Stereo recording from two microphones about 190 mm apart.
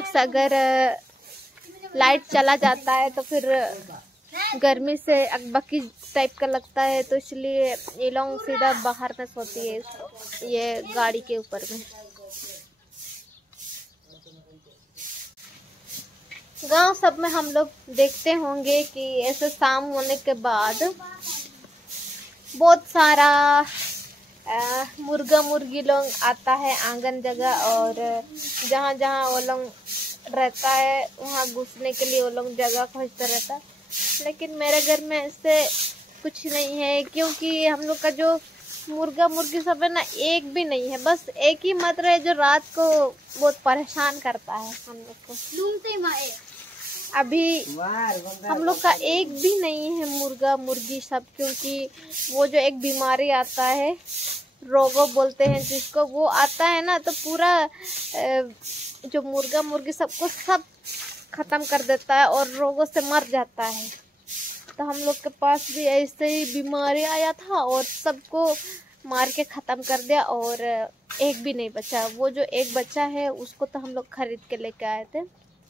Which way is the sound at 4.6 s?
5° right (ahead or behind).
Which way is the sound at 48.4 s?
5° right (ahead or behind).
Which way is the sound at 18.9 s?
Centre (ahead or behind).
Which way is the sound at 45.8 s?
55° right (ahead or behind).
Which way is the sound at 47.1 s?
5° right (ahead or behind).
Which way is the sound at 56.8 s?
5° right (ahead or behind).